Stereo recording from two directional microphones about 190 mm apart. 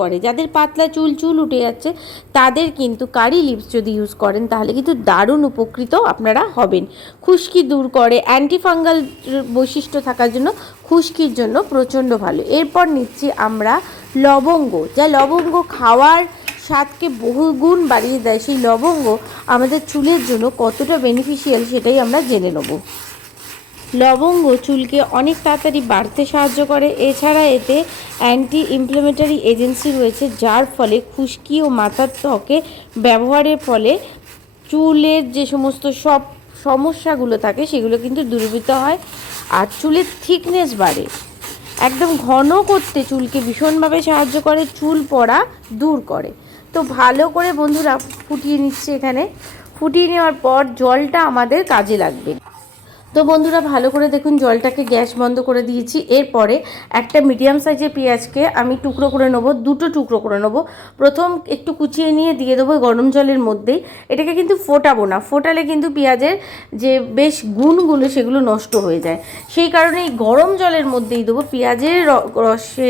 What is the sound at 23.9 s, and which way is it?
A woman's voice, 35° left (ahead or behind).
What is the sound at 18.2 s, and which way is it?
A woman's voice, 20° left (ahead or behind).